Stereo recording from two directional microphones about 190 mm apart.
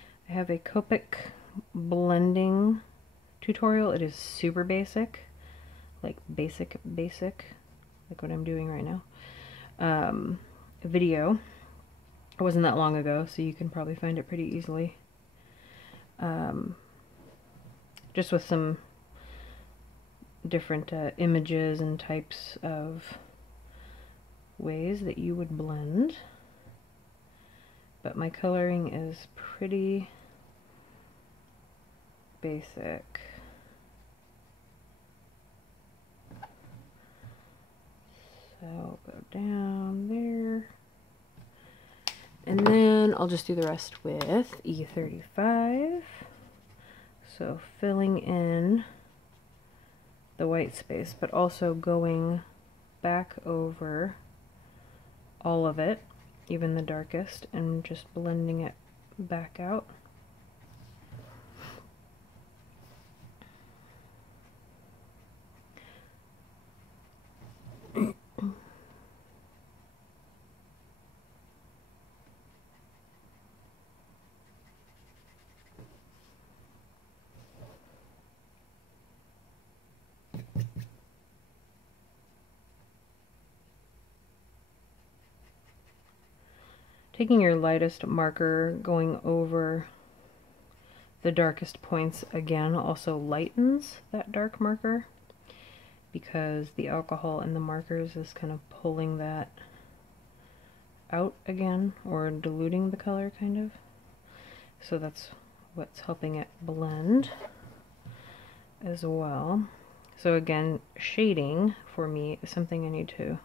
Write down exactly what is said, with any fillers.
I have a Copic blending tutorial. It is super basic, like basic, basic, like what I'm doing right now. Um, a video. It wasn't that long ago, so you can probably find it pretty easily. Um, just with some different uh, images and types of ways that you would blend. But my coloring is pretty basic. So go down there. And then I'll just do the rest with E thirty-five. So filling in the white space, but also going back over all of it, even the darkest, and just blending it back out. Taking your lightest marker, going over the darkest points again, also lightens that dark marker because the alcohol in the markers is kind of pulling that out again, or diluting the color kind of. So that's what's helping it blend as well. So again, shading for me is something I need to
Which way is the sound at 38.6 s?
30° left (ahead or behind).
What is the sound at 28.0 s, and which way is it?
Speech, 30° left (ahead or behind).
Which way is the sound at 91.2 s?
30° left (ahead or behind).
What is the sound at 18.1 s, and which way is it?
Speech, 30° left (ahead or behind).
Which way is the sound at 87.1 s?
35° left (ahead or behind).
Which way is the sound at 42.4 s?
35° left (ahead or behind).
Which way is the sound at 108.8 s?
30° left (ahead or behind).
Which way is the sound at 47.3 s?
35° left (ahead or behind).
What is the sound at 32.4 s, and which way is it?
Speech, 25° left (ahead or behind).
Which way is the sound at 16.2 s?
25° left (ahead or behind).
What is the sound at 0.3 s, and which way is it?
Speech, 35° left (ahead or behind).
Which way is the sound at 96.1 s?
35° left (ahead or behind).